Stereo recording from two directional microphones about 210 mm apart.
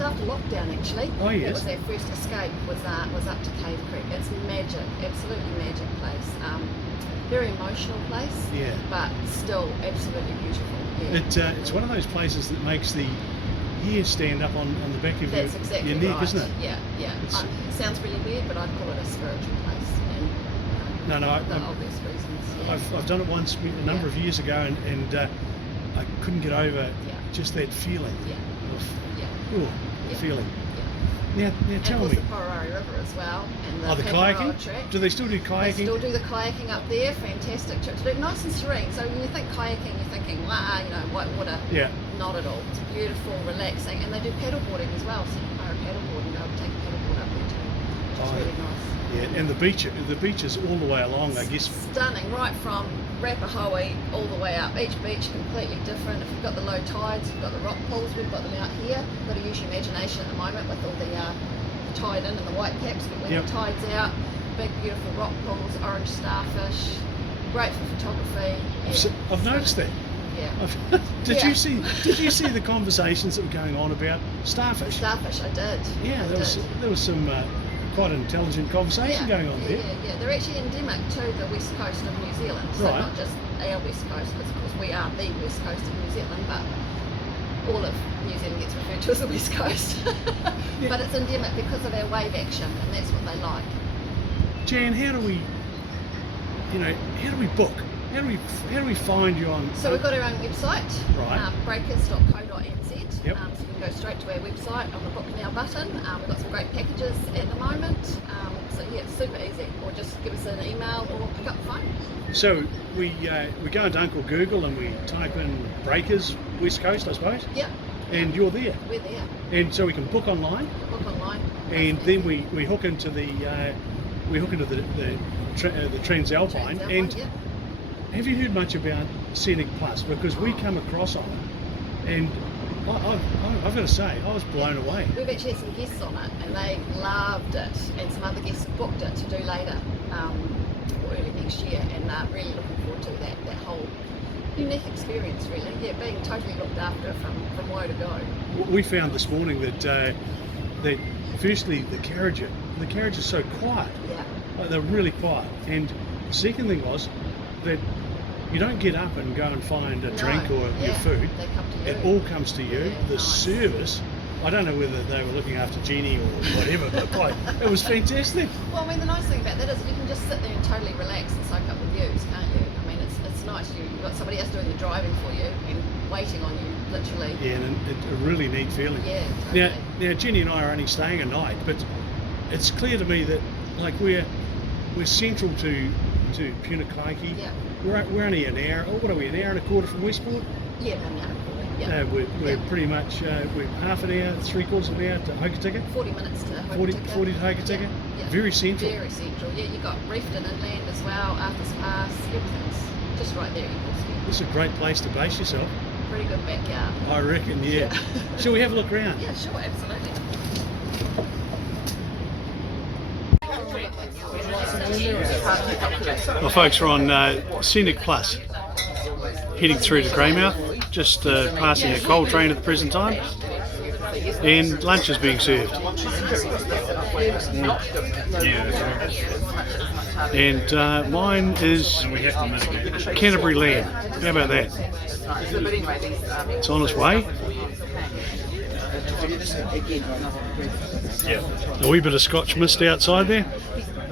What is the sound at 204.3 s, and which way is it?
Speech, 55° right (ahead or behind).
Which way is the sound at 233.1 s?
5° left (ahead or behind).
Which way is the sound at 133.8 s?
55° right (ahead or behind).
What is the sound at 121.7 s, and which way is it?
Speech, 55° right (ahead or behind).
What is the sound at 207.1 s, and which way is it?
Speech, 55° right (ahead or behind).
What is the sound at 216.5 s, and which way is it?
Speech, centre (ahead or behind).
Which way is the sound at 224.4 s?
5° right (ahead or behind).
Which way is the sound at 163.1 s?
55° right (ahead or behind).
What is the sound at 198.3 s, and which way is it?
Speech, 55° right (ahead or behind).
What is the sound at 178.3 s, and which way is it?
Speech, 55° right (ahead or behind).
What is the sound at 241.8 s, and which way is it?
Speech, centre (ahead or behind).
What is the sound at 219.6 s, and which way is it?
Speech, centre (ahead or behind).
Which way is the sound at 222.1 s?
5° right (ahead or behind).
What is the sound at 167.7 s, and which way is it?
Speech, 55° right (ahead or behind).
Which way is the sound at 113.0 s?
55° right (ahead or behind).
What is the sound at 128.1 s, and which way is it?
Speech, 55° right (ahead or behind).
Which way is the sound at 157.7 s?
55° right (ahead or behind).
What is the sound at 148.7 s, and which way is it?
Speech, 55° right (ahead or behind).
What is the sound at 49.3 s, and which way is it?
Speech, 55° right (ahead or behind).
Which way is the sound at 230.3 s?
5° left (ahead or behind).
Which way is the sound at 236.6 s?
Centre (ahead or behind).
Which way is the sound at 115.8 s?
55° right (ahead or behind).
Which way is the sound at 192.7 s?
55° right (ahead or behind).